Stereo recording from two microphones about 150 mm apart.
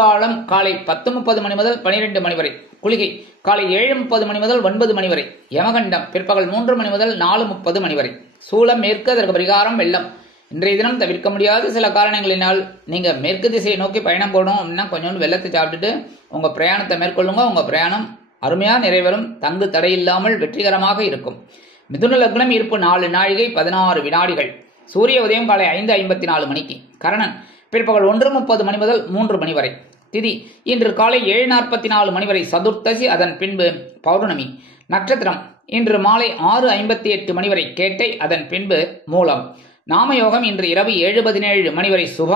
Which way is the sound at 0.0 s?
35° left (ahead or behind).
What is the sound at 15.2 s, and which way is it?
A man's voice, 35° left (ahead or behind).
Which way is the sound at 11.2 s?
30° left (ahead or behind).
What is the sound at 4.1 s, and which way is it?
A man's voice, 35° left (ahead or behind).